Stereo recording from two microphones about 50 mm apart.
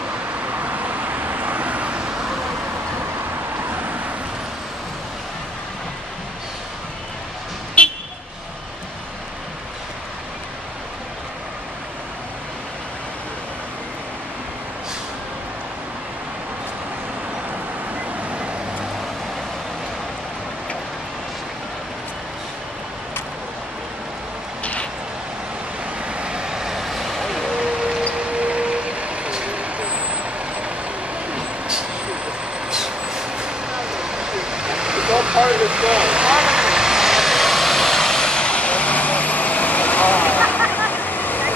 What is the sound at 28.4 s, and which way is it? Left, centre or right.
Vehicle, right.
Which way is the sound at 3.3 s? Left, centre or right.
Right.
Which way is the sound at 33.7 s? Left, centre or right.
Centre.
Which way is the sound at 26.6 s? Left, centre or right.
Centre.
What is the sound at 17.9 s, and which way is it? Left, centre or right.
Vehicle, right.